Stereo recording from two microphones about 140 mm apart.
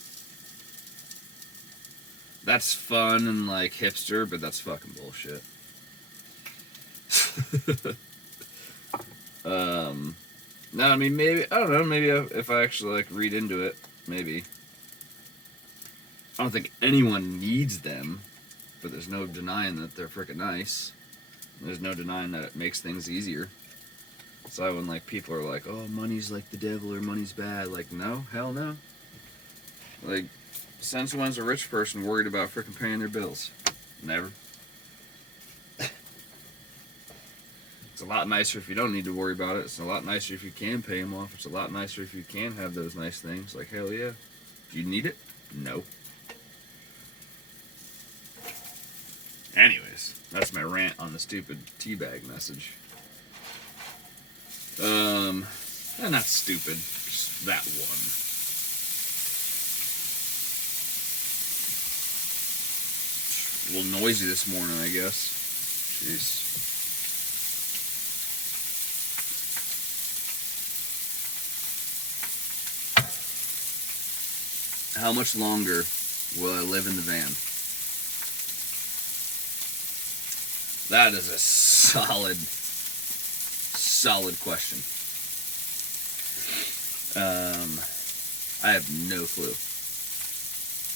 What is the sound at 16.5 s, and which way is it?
Speech, 25° left (ahead or behind).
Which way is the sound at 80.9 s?
25° left (ahead or behind).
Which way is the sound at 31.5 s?
35° left (ahead or behind).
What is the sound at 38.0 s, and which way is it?
Speech, 25° left (ahead or behind).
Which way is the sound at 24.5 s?
25° left (ahead or behind).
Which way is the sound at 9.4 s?
40° left (ahead or behind).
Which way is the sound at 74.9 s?
25° left (ahead or behind).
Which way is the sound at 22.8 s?
25° left (ahead or behind).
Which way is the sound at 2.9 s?
25° left (ahead or behind).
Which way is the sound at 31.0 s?
20° left (ahead or behind).